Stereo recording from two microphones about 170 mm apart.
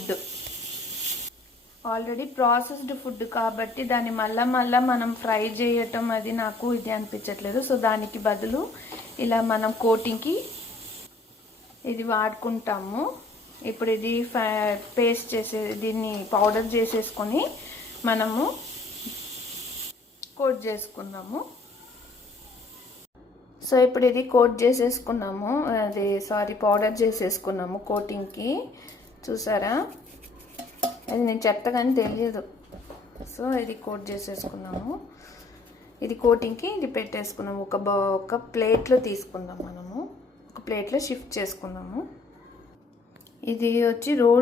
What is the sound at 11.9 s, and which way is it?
Speech, 15° left (ahead or behind).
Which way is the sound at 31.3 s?
20° left (ahead or behind).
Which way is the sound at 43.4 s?
15° left (ahead or behind).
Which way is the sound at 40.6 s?
20° left (ahead or behind).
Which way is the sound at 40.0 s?
25° left (ahead or behind).